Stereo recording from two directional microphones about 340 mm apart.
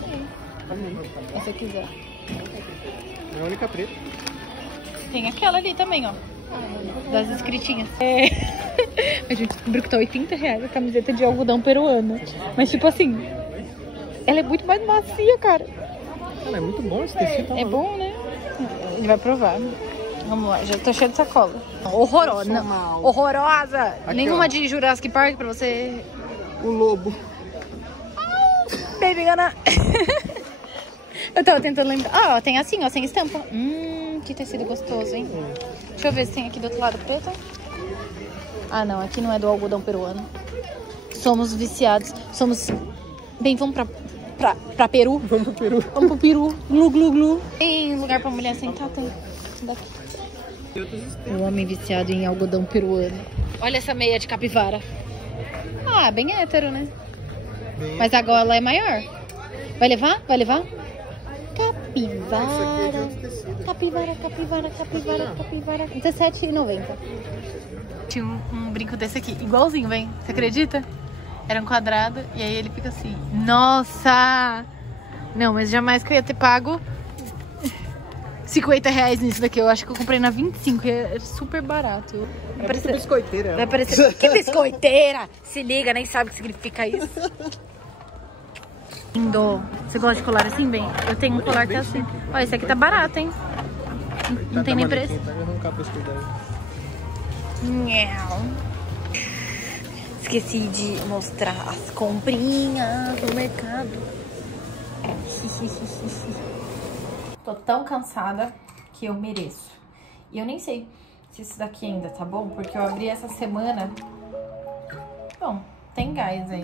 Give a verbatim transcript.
Sim. Se você quiser. É a única preta. Tem aquela ali também, ó. Das escritinhas. É. A gente descobriu que tá oitenta reais a camiseta de algodão peruano. Mas tipo assim, ela é muito mais macia, cara. Ela é muito bom esse tecido. Tá é bom, né? Ele vai provar. Vamos lá, já tô cheia de sacola. Horrorosa. Não. Horrorosa. Aqui, nenhuma ó. De Jurassic Park pra você. O lobo. Baby Gana. Eu tava tentando lembrar. Ah, ó, tem assim, ó, sem estampa. Hum, que tecido gostoso, hein? Deixa eu ver se tem aqui do outro lado preto. Ah, não, aqui não é do algodão peruano. Somos viciados. Somos... Bem, vamos pra, pra, pra Peru? Vamos pro Peru. Vamos pro Peru. Glu, glu, glu. Tem lugar pra mulher sentar? Tem. Daqui. O homem viciado em algodão peruano. Olha essa meia de capivara. Ah, bem hétero, né? Bem Mas a gola é maior. Vai levar? Vai levar? Capivara. Capivara, capivara, capivara, capivara. dezessete reais e noventa centavos. Tinha um, um brinco desse aqui, igualzinho, vem. Você acredita? Era um quadrado e aí ele fica assim. Nossa! Não, mas jamais que eu ia ter pago cinquenta reais nisso daqui. Eu acho que eu comprei na vinte e cinco, é super barato. Vai parecer biscoiteira. Vai parecer... Que biscoiteira? Se liga, nem sabe o que significa isso. Lindo. Você gosta de colar assim, bem? Eu tenho um colar que é assim. Ó, esse aqui tá barato, hein? Não, não tem nem preço. Não. Esqueci de mostrar as comprinhas do mercado. Tô tão cansada que eu mereço. E eu nem sei se isso daqui ainda tá bom, porque eu abri essa semana. Bom, tem gás aí.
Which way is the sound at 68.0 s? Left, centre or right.
Centre.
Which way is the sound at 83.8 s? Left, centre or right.
Left.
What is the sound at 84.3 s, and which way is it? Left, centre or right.
Speech, centre.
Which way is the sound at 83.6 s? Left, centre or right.
Centre.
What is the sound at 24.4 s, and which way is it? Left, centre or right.
A woman's voice, centre.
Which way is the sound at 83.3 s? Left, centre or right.
Centre.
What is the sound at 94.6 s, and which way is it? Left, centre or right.
A woman's voice, centre.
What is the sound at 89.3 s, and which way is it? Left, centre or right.
Speech, centre.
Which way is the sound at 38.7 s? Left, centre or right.
Centre.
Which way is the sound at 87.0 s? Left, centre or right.
Centre.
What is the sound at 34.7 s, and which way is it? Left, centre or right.
A woman's voice, centre.